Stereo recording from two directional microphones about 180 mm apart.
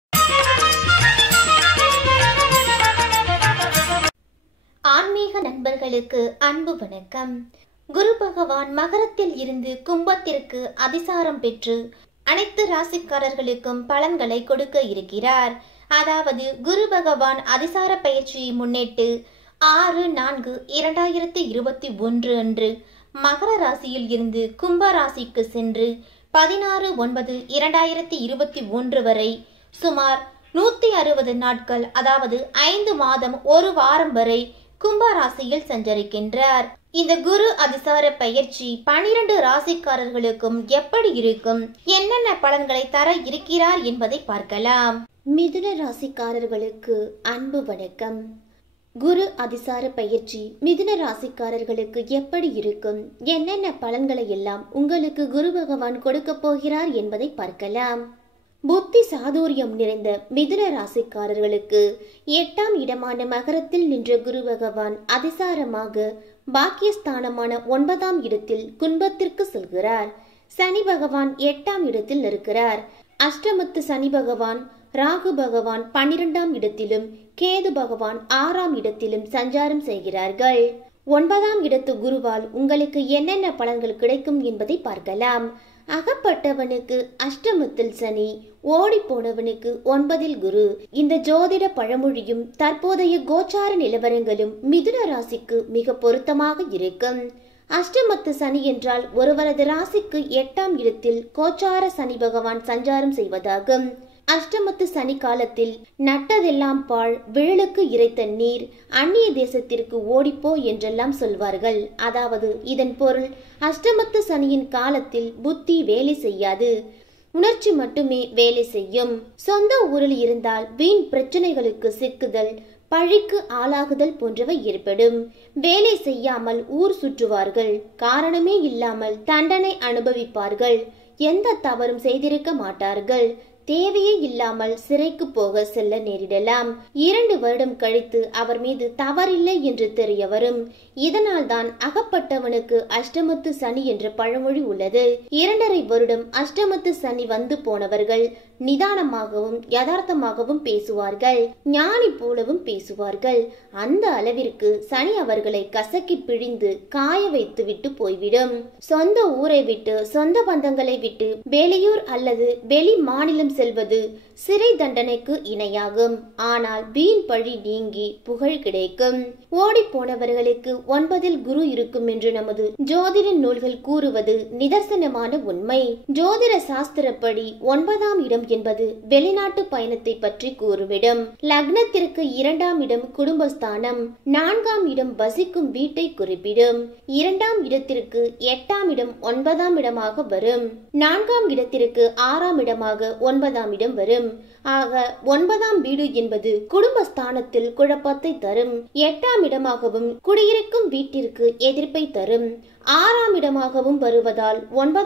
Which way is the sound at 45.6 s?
20° right (ahead or behind).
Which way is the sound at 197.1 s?
25° right (ahead or behind).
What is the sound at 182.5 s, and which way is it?
A woman's voice, 20° right (ahead or behind).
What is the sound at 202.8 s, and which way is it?
A woman's voice, 25° right (ahead or behind).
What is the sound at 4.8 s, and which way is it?
A child's voice, 30° right (ahead or behind).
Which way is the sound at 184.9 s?
25° right (ahead or behind).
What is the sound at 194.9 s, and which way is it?
A woman's voice, 25° right (ahead or behind).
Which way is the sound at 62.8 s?
25° right (ahead or behind).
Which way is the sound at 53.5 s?
25° right (ahead or behind).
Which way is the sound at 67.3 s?
25° right (ahead or behind).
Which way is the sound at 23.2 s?
30° right (ahead or behind).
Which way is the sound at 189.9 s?
25° right (ahead or behind).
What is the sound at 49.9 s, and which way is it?
A woman's voice, 20° right (ahead or behind).